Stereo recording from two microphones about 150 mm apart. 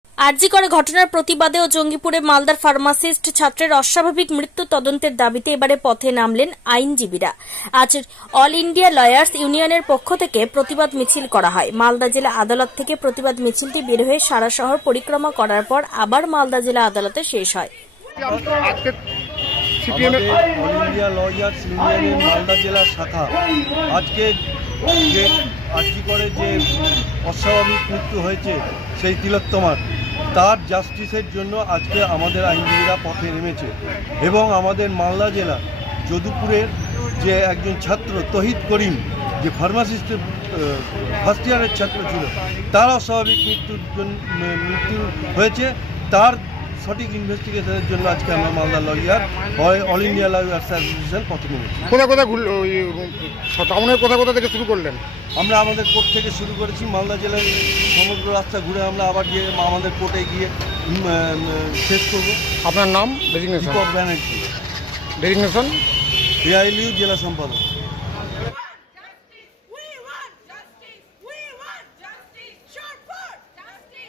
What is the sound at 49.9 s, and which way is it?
Speech, 25° right (ahead or behind).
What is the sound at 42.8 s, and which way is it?
Speech, 25° right (ahead or behind).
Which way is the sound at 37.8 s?
20° right (ahead or behind).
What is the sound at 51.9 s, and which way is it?
Speech, 5° right (ahead or behind).